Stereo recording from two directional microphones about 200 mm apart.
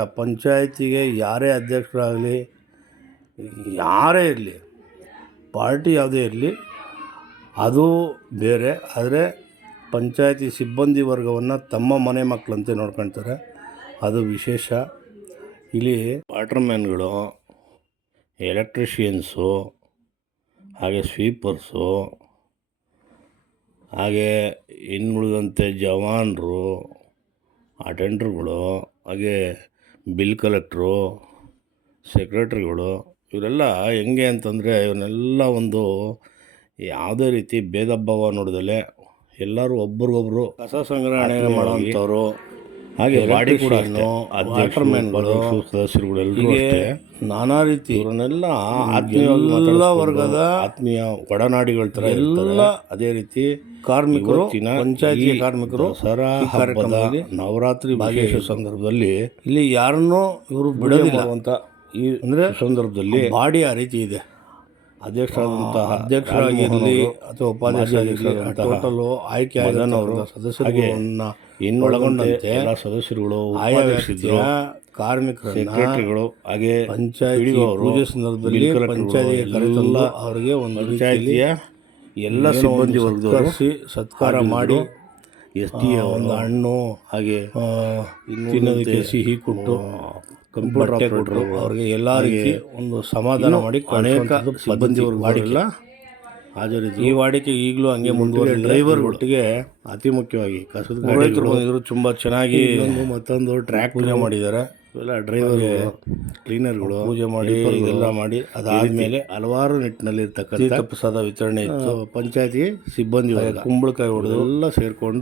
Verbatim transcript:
ಪಂಚಾಯತಿಗೆ ಯಾರೇ ಅಧ್ಯಕ್ಷರಾಗಲಿ, ಯಾರೇ ಇರಲಿ, ಪಾರ್ಟಿ ಯಾವುದೇ ಇರಲಿ, ಅದು ಬೇರೆ. ಆದರೆ ಪಂಚಾಯತಿ ಸಿಬ್ಬಂದಿ ವರ್ಗವನ್ನು ತಮ್ಮ ಮನೆ ಮಕ್ಕಳಂತೆ ನೋಡ್ಕೊಳ್ತಾರೆ, ಅದು ವಿಶೇಷ. ಇಲ್ಲಿ ವಾಟರ್ಮ್ಯಾನ್ಗಳು, ಎಲೆಕ್ಟ್ರಿಷಿಯನ್ಸು, ಹಾಗೆ ಸ್ವೀಪರ್ಸು, ಹಾಗೆ ಇನ್ನುಳಿದಂತೆ ಜವಾನರು, ಅಟೆಂಡ್ರುಗಳು, ಹಾಗೆ ಬಿಲ್ ಕಲೆಕ್ಟ್ರು, ಸೆಕ್ರೆಟ್ರಿಗಳು, ಇವರೆಲ್ಲ ಹೆಂಗೆ ಅಂತಂದರೆ ಇವನ್ನೆಲ್ಲ ಒಂದು ಯಾವುದೇ ರೀತಿ ಭೇದ ಭಾವ ನೋಡಿದಲೆ ಎಲ್ಲರೂ ಒಬ್ರಿಗೊಬ್ರು ಕಸ ಸಂಗ್ರಹಣೆ ಮಾಡೋವಂಥವ್ರು, ಹಾಗೆ ಬಾಡಿ ಕೂಡ ವಾಟರ್ಮ್ಯಾನ್ಗಳು, ಸದಸ್ಯರುಗಳೆಲ್ಲರೂ ನಾನಾ ರೀತಿ ಇವರನ್ನೆಲ್ಲ ಆತ್ಮೀಯ ವರ್ಗದ ಆತ್ಮೀಯ ಒಡನಾಡಿಗಳ ಥರ ಎಲ್ಲ. ಅದೇ ರೀತಿ ಕಾರ್ಮಿಕರು, ಪಂಚಾಯತಿ ಕಾರ್ಮಿಕರು ದಸರಾ ಕಾರ್ಯಕ್ರಮದಲ್ಲಿ ನವರಾತ್ರಿ ಭಾಗವಹಿಸುವ ಸಂದರ್ಭದಲ್ಲಿ ಇಲ್ಲಿ ಯಾರನ್ನೂ ಇವರು ಬಿಡೋದಿಲ್ಲ ಅಂತ ಈ ಅಂದರೆ ಸಂದರ್ಭದಲ್ಲಿ ಬಾಡಿ ಆ ರೀತಿ ಇದೆ. ಅಧ್ಯಕ್ಷರಾದಂತಹ ಅಧ್ಯಕ್ಷರಾಗಿರಲಿ ಅಥವಾ ಉಪಾಧ್ಯಕ್ಷರಾಗಿರಲಿ ಟೋಟಲು ಆಯ್ಕೆ ಆದವರು ಸದಸ್ಯರುಗಳನ್ನ ಇನ್ನೊಳಗೊಂಡಂತೆ ಎಲ್ಲ ಸದಸ್ಯರುಗಳು ಆಯಾ ಕಾರ್ಮಿಕರು, ಸೆಕ್ರೆಟರಿಗಳು, ಹಾಗೆ ಪಂಚಾಯತಿ ಪೂಜೆ ಸಂದರ್ಭದಲ್ಲಿ ಪಂಚಾಯತಿಗೆ ಕರೆತಲ್ಲ ಅವರಿಗೆ ಒಂದು ಪಂಚಾಯತಿಯ ಎಲ್ಲ ಸಿಬ್ಬಂದಿ ವರ್ಗದವರು ಸತ್ಕಾರ ಮಾಡಿ ಎಸ್ ಟಿ ಒಂದು ಹಣ್ಣು ಹಾಗೆ ತಿನ್ನೋದಕ್ಕೆ ಸಿಹಿ ಕೊಟ್ಟು ಕಂಪ್ಯೂಟರ್ ಕೊಟ್ಟರು. ಅವ್ರಿಗೆ ಎಲ್ಲ ರೀತಿ ಒಂದು ಸಮಾಧಾನ ಮಾಡಿ ಅನೇಕ ಸಿಬ್ಬಂದಿ ವಾಡಿಲ್ಲ ಹಾಜರಿದ್ದು ಈ ವಾಡಿಕೆ ಈಗಲೂ ಹಂಗೆ ಮುಂದುವರೆದ. ಡ್ರೈವರ್ ಒಟ್ಟಿಗೆ ಅತಿ ಮುಖ್ಯವಾಗಿ ಕಸದ ರೈತರು ಬಂದಿದ್ರು, ತುಂಬ ಚೆನ್ನಾಗಿ ಮತ್ತೊಂದು ಟ್ರ್ಯಾಕ್ ಪೂಜೆ ಮಾಡಿದ್ದಾರೆ. ಇವೆಲ್ಲ ಡ್ರೈವರ್ ಕ್ಲೀನರ್ಗಳು ಪೂಜೆ ಮಾಡಿ ಇದೆಲ್ಲ ಮಾಡಿ ಅದಾದಮೇಲೆ ಹಲವಾರು ನಿಟ್ಟಿನಲ್ಲಿ ಇರ್ತಕ್ಕಂಥ ಪ್ರಸಾದ ವಿತರಣೆ ಇತ್ತು. ಪಂಚಾಯತಿ ಸಿಬ್ಬಂದಿ ಕುಂಬಳಕಾಯಿ ಹೊಡೆದು ಎಲ್ಲ ಸೇರಿಕೊಂಡು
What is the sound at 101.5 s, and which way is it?
Speech, 20° right (ahead or behind).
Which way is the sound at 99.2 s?
25° right (ahead or behind).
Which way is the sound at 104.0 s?
15° right (ahead or behind).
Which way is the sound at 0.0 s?
20° right (ahead or behind).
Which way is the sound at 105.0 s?
40° right (ahead or behind).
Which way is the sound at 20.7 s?
30° right (ahead or behind).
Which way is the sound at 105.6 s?
20° right (ahead or behind).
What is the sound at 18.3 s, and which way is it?
Speech, 40° right (ahead or behind).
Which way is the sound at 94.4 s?
25° right (ahead or behind).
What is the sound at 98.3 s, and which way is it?
Speech, 40° right (ahead or behind).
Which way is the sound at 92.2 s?
30° right (ahead or behind).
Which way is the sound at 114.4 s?
35° right (ahead or behind).